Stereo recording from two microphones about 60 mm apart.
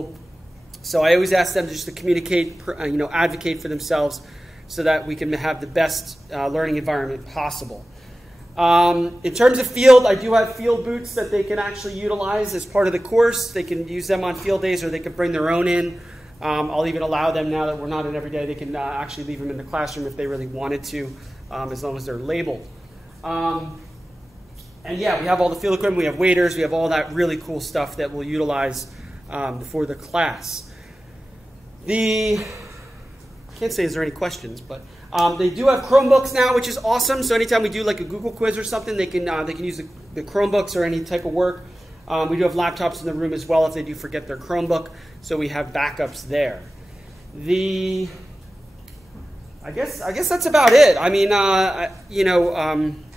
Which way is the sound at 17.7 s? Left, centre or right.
Centre.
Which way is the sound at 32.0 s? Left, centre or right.
Centre.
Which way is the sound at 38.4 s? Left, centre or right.
Centre.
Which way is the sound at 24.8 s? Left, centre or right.
Centre.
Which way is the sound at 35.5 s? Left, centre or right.
Centre.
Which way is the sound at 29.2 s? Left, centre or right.
Right.